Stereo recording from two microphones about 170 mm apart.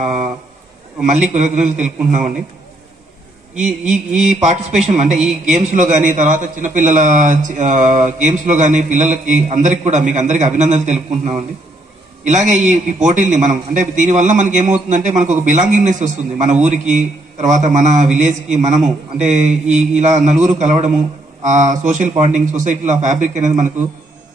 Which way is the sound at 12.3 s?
40° right (ahead or behind).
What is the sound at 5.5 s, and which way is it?
A man's voice, 45° right (ahead or behind).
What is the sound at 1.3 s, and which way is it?
A man's voice, 45° right (ahead or behind).